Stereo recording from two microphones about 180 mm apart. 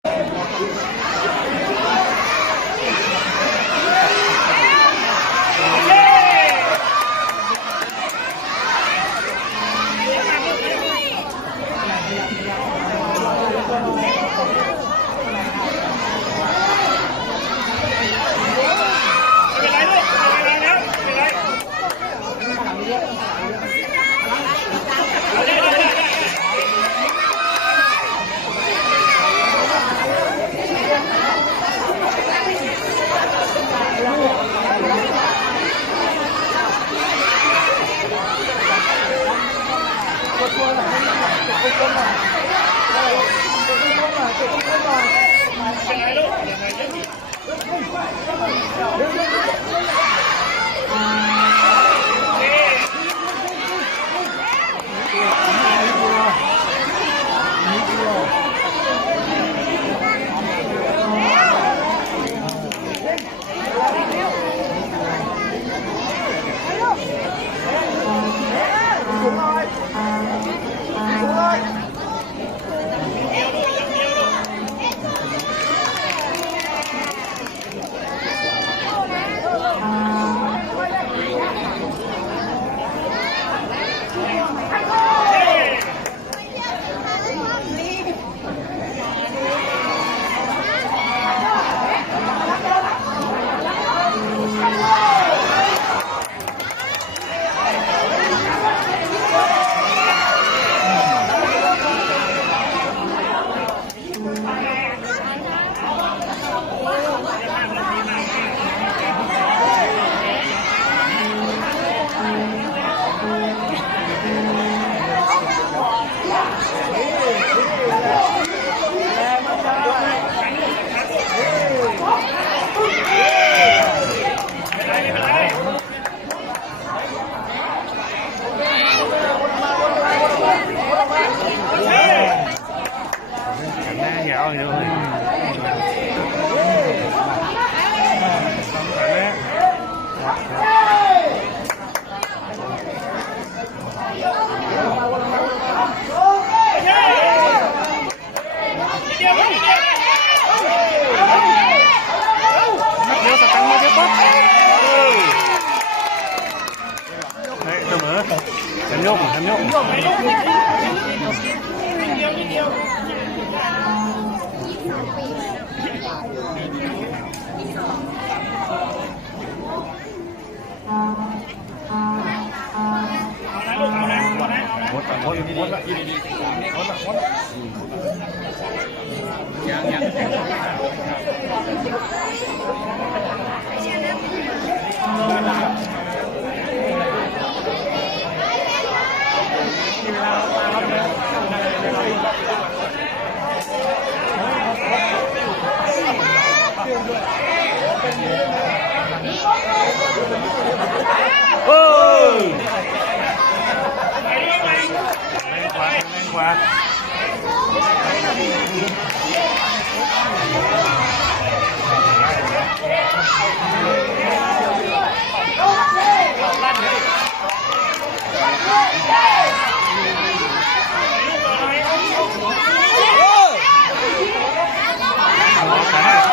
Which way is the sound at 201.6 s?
15° left (ahead or behind).